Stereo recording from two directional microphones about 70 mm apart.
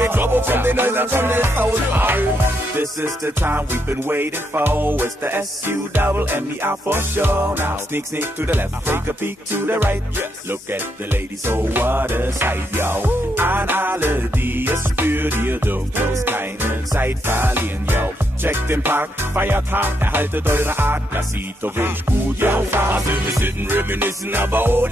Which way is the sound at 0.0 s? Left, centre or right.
Right.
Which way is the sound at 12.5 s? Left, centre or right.
Right.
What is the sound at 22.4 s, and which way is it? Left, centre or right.
Music, right.